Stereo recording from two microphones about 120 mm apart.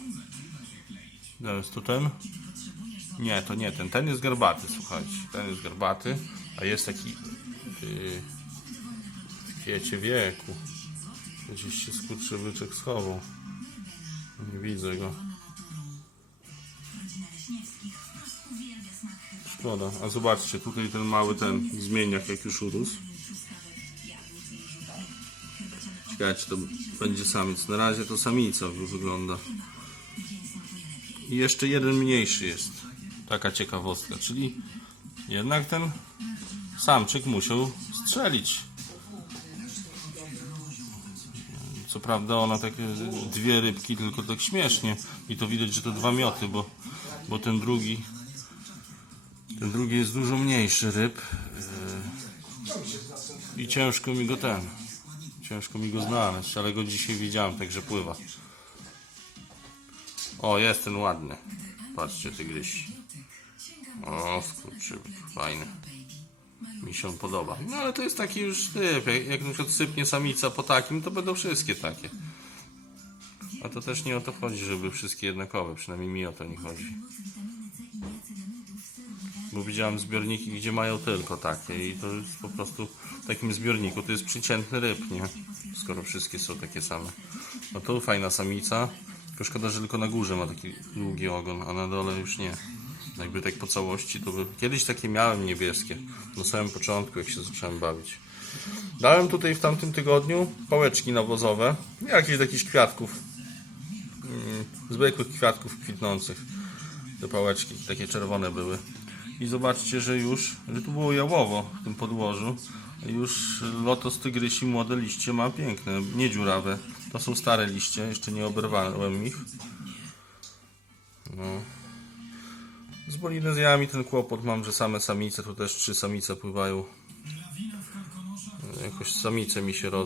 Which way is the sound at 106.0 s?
20° left (ahead or behind).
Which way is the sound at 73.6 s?
15° left (ahead or behind).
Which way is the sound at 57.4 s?
15° left (ahead or behind).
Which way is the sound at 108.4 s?
5° left (ahead or behind).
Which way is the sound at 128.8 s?
10° left (ahead or behind).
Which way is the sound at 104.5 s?
15° left (ahead or behind).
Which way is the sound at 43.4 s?
20° left (ahead or behind).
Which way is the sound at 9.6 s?
35° left (ahead or behind).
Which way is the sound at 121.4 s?
15° left (ahead or behind).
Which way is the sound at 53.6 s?
15° left (ahead or behind).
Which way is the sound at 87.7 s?
15° left (ahead or behind).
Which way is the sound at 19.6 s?
25° left (ahead or behind).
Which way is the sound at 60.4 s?
15° left (ahead or behind).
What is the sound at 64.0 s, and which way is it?
Speech, 15° left (ahead or behind).